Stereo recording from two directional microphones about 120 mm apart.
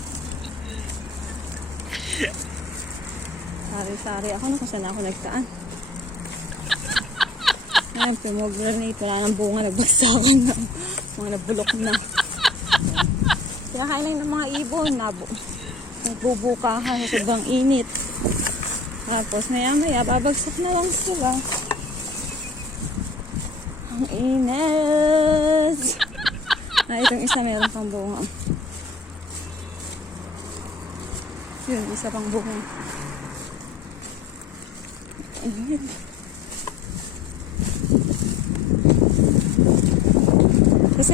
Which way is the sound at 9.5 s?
50° right (ahead or behind).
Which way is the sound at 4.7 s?
90° right.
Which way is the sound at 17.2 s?
50° right (ahead or behind).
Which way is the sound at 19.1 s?
85° right.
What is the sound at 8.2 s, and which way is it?
Speech, 75° right (ahead or behind).